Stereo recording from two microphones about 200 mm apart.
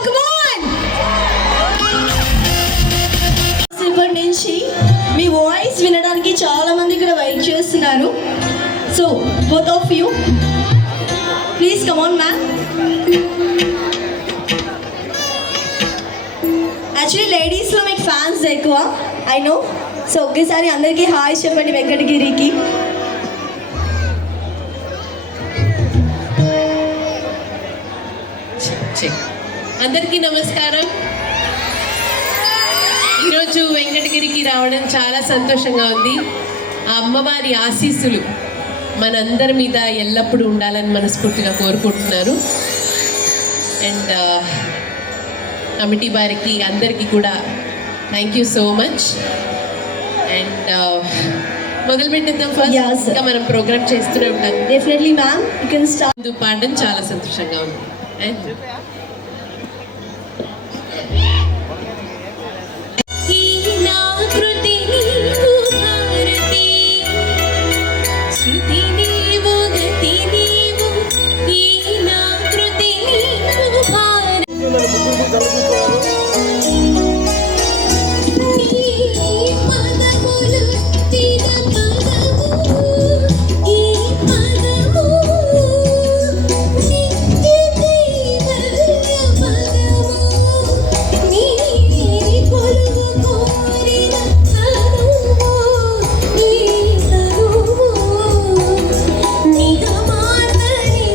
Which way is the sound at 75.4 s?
40° right (ahead or behind).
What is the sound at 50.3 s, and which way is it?
A woman's voice, 40° left (ahead or behind).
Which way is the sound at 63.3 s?
45° left (ahead or behind).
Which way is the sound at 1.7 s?
45° left (ahead or behind).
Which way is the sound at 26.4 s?
40° left (ahead or behind).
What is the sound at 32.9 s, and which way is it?
A woman's voice, 40° left (ahead or behind).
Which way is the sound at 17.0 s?
40° left (ahead or behind).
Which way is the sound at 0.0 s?
45° left (ahead or behind).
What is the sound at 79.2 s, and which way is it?
Music, 25° left (ahead or behind).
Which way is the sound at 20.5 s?
35° left (ahead or behind).